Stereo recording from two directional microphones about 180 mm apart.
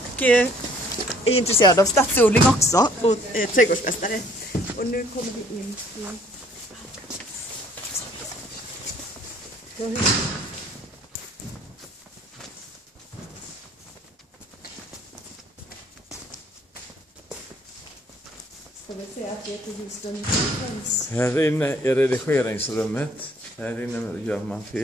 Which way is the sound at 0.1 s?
10° left (ahead or behind).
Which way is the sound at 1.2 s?
35° left (ahead or behind).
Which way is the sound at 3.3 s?
50° left (ahead or behind).